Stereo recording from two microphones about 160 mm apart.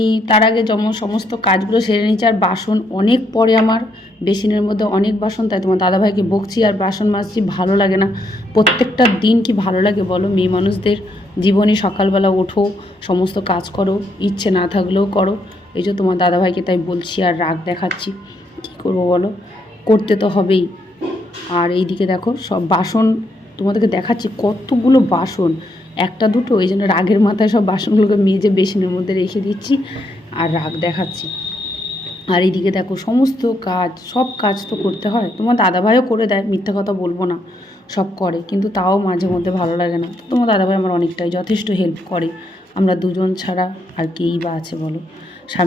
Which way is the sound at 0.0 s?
30° left (ahead or behind).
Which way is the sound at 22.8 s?
20° left (ahead or behind).